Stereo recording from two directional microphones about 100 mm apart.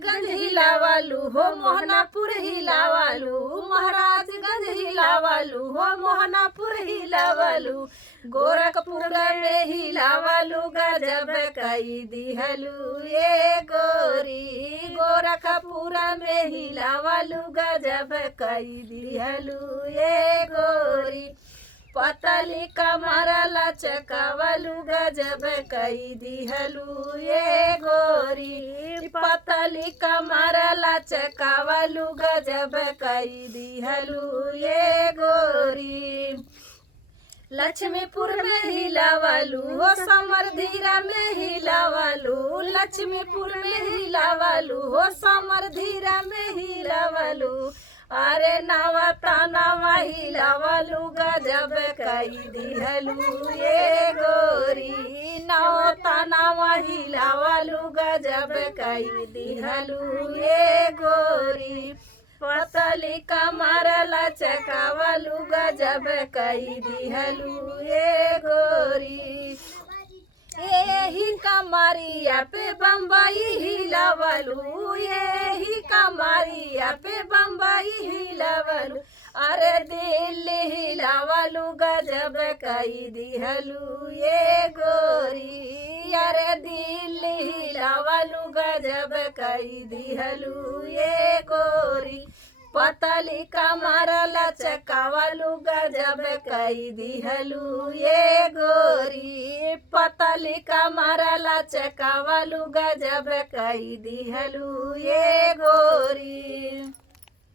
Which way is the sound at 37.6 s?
35° right (ahead or behind).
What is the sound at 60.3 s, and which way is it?
Female singing, 40° right (ahead or behind).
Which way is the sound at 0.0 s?
40° right (ahead or behind).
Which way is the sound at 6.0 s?
40° right (ahead or behind).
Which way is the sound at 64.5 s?
40° right (ahead or behind).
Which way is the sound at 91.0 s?
35° right (ahead or behind).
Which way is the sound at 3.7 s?
40° right (ahead or behind).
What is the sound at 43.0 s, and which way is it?
Singing, 35° right (ahead or behind).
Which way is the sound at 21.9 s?
35° right (ahead or behind).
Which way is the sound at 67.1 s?
35° right (ahead or behind).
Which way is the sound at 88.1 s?
35° right (ahead or behind).